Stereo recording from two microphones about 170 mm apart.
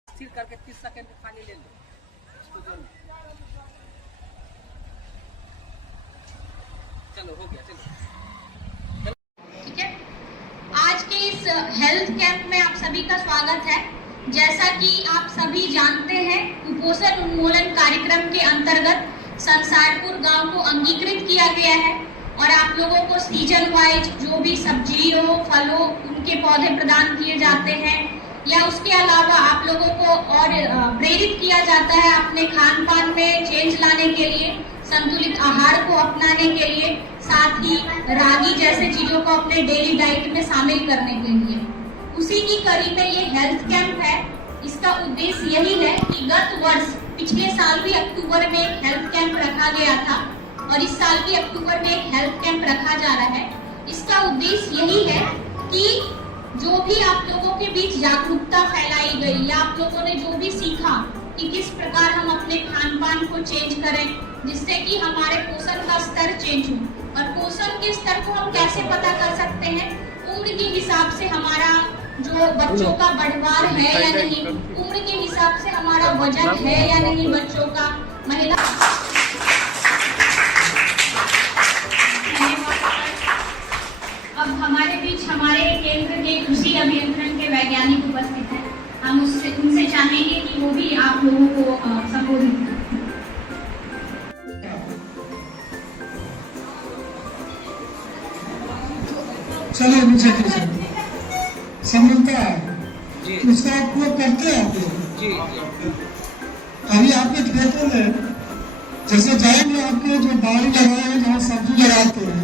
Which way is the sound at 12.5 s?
65° right (ahead or behind).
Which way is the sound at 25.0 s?
70° right (ahead or behind).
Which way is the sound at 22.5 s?
65° right (ahead or behind).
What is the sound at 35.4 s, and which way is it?
A woman's voice, 65° right (ahead or behind).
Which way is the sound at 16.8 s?
65° right (ahead or behind).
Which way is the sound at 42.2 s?
70° right (ahead or behind).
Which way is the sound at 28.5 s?
70° right (ahead or behind).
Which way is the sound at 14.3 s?
65° right (ahead or behind).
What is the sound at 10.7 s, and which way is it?
Child singing, 70° right (ahead or behind).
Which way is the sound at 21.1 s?
70° right (ahead or behind).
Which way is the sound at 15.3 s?
65° right (ahead or behind).